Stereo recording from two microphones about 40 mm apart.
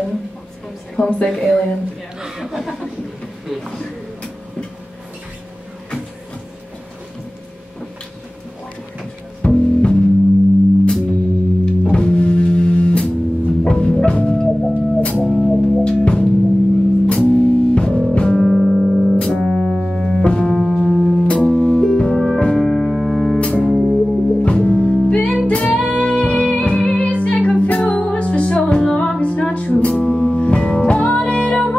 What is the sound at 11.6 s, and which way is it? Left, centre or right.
Music, left.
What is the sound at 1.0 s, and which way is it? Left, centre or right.
A woman's voice, centre.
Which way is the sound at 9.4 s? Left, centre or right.
Left.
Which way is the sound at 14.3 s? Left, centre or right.
Centre.